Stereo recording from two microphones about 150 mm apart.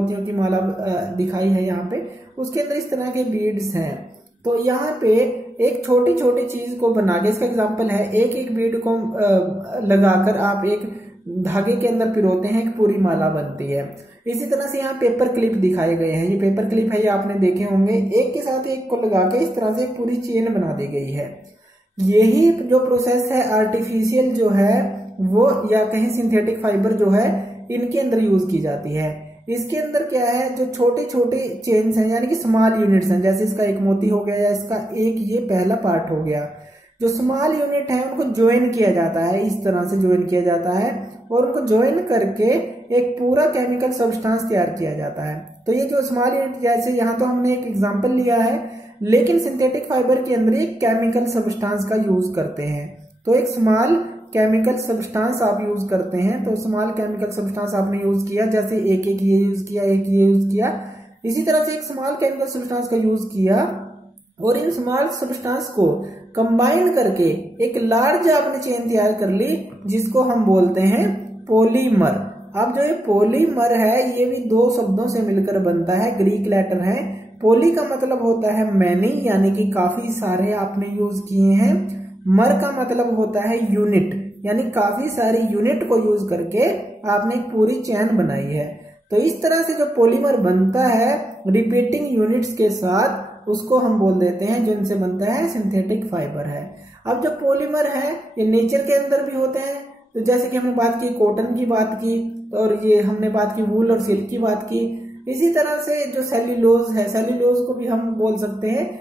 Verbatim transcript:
मोतियों की माला दिखाई है यहाँ पे, उसके अंदर इस तरह के बीड्स हैं। तो यहाँ पे एक छोटी छोटी चीज को बना के, इसका एग्जांपल है एक एक बीड को लगाकर आप एक धागे के अंदर पिरोते हैं, एक पूरी माला बनती है। इसी तरह से यहाँ पेपर क्लिप दिखाए गए हैं, ये पेपर क्लिप है, ये आपने देखे होंगे, एक के साथ एक को लगा के इस तरह से एक पूरी चेन बना दी गई है। यही जो प्रोसेस है आर्टिफिशियल जो है वो, या कहीं सिंथेटिक फाइबर जो है, इनके अंदर यूज की जाती है। इसके अंदर क्या है, जो छोटे छोटे चेन्स हैं यानी कि स्मॉल यूनिट्स हैं, जैसे इसका एक मोती हो गया या इसका एक ये पहला पार्ट हो गया, जो स्मॉल यूनिट है उनको ज्वाइन किया जाता है, इस तरह से ज्वाइन किया जाता है और उनको ज्वाइन करके एक पूरा केमिकल सब्सटेंस तैयार किया जाता है। तो ये जो स्मॉल यूनिट, जैसे यहाँ तो हमने एक एग्जांपल लिया है, लेकिन सिंथेटिक फाइबर के अंदर एक केमिकल सब्सटेंस का यूज करते हैं। तो एक स्मॉल केमिकल सब्सटेंस आप यूज करते हैं, तो स्मॉल केमिकल सब्सटेंस आपने यूज किया, जैसे एक एक ये यूज किया, एक ये यूज किया, इसी तरह से एक स्मॉल केमिकल सब्सटेंस का यूज किया और इन स्मॉल सब्सटेंस को कंबाइन करके एक लार्ज आपने चेन तैयार कर ली, जिसको हम बोलते हैं पॉलीमर। अब जो ये पॉलीमर है ये भी दो शब्दों से मिलकर बनता है, ग्रीक लेटर है। पॉली का मतलब होता है मैनी, यानी कि काफी सारे आपने यूज किए हैं। मर का मतलब होता है यूनिट, यानी काफी सारी यूनिट को यूज करके आपने एक पूरी चेन बनाई है। तो इस तरह से जो पॉलीमर बनता है रिपीटिंग यूनिट्स के साथ, उसको हम बोल देते हैं, जो इनसे बनता है सिंथेटिक फाइबर है। अब जो पॉलीमर है ये नेचर के अंदर भी होते हैं, तो जैसे कि हमने बात की कॉटन की बात की, और ये हमने बात की वूल और सिल्क की बात की। इसी तरह से जो सेल्यूलोज है, सेल्यूलोज को भी हम बोल सकते हैं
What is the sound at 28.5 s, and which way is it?
A woman's voice, 20° right (ahead or behind).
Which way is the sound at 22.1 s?
20° right (ahead or behind).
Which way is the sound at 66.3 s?
20° right (ahead or behind).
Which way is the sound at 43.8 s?
20° right (ahead or behind).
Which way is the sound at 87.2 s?
20° right (ahead or behind).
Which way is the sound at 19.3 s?
25° right (ahead or behind).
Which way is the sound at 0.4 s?
25° right (ahead or behind).